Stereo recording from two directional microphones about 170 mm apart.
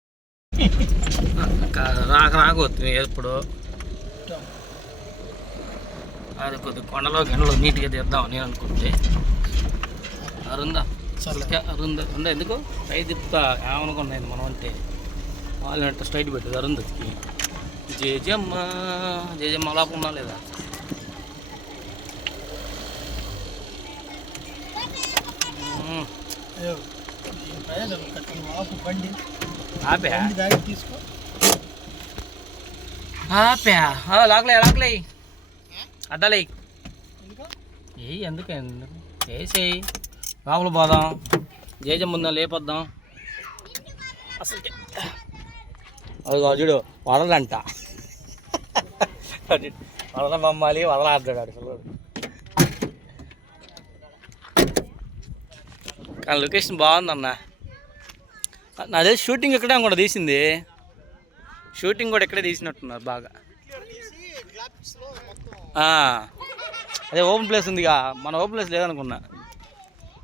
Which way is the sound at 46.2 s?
30° right (ahead or behind).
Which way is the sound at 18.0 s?
5° right (ahead or behind).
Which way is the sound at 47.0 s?
20° right (ahead or behind).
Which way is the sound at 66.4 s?
25° left (ahead or behind).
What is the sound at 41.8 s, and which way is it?
A man's voice, centre (ahead or behind).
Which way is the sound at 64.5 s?
50° left (ahead or behind).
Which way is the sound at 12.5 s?
15° right (ahead or behind).